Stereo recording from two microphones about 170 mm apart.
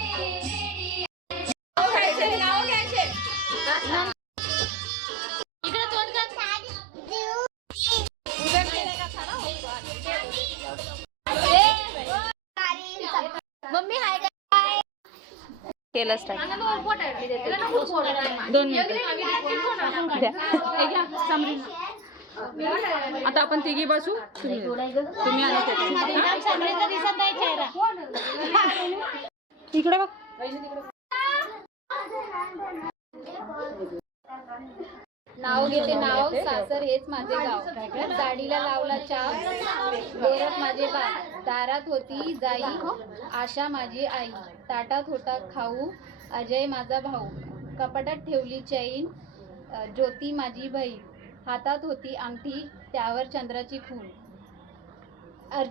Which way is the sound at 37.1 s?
20° right (ahead or behind).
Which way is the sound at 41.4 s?
20° right (ahead or behind).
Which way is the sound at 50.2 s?
20° right (ahead or behind).